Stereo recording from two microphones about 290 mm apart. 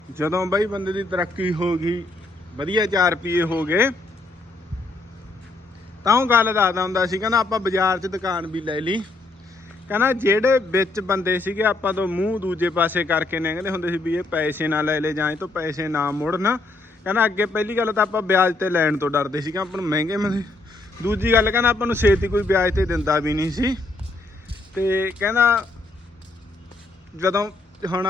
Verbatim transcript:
ਜਦੋਂ ਬਾਈ ਬੰਦੇ ਦੀ ਤਰੱਕੀ ਹੋ ਗਈ, ਵਧੀਆ ਚਾਰ ਰੁਪਏ ਹੋ ਗਏ, ਤਾਂ ਉਹ ਗੱਲ ਦੱਸਦਾ ਹੁੰਦਾ ਸੀ, ਕਹਿੰਦਾ ਆਪਾਂ ਬਾਜ਼ਾਰ 'ਚ ਦੁਕਾਨ ਵੀ ਲੈ ਲਈ, ਕਹਿੰਦਾ ਜਿਹੜੇ ਵਿੱਚ ਬੰਦੇ ਸੀਗੇ ਆਪਾਂ ਤੋਂ ਮੂੰਹ ਦੂਜੇ ਪਾਸੇ ਕਰਕੇ ਨਿਕਲਦੇ ਹੁੰਦੇ ਸੀ ਵੀ ਇਹ ਪੈਸੇ ਨਾ ਲੈ ਲੈ ਜਾਂ ਇਹ ਤੋਂ ਪੈਸੇ ਨਾ ਮੁੜਨ। ਕਹਿੰਦਾ ਅੱਗੇ ਪਹਿਲੀ ਗੱਲ ਤਾਂ ਆਪਾਂ ਵਿਆਜ ਤੇ ਲੈਣ ਤੋਂ ਡਰਦੇ ਸੀ ਕਿ ਆਪਾਂ ਨੂੰ ਮਹਿੰਗੇ ਮਿਲਦੇ, ਦੂਜੀ ਗੱਲ ਕਹਿੰਦਾ ਆਪਾਂ ਨੂੰ ਛੇਤੀ ਕੋਈ ਵਿਆਜ ਤੇ ਦਿੰਦਾ ਵੀ ਨਹੀਂ ਸੀ। ਤੇ ਕਹਿੰਦਾ ਜਦੋਂ ਹੁਣ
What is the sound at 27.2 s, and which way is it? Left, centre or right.
A man's voice, centre.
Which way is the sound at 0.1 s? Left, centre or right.
Centre.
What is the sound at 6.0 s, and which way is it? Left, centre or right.
A man's voice, centre.